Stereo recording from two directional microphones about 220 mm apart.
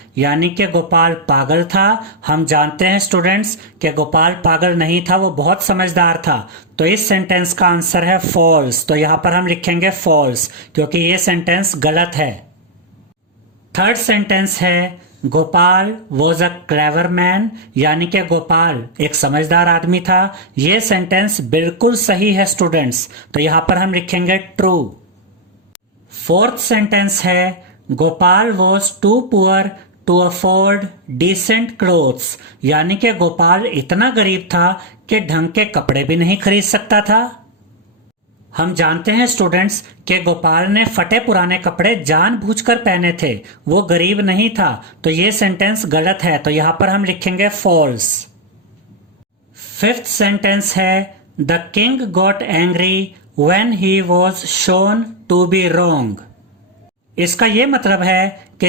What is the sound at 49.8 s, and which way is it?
Speech, 45° right (ahead or behind).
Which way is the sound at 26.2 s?
50° right (ahead or behind).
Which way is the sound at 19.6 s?
50° right (ahead or behind).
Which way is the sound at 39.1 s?
50° right (ahead or behind).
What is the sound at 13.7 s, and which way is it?
Speech, 50° right (ahead or behind).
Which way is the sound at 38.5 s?
45° right (ahead or behind).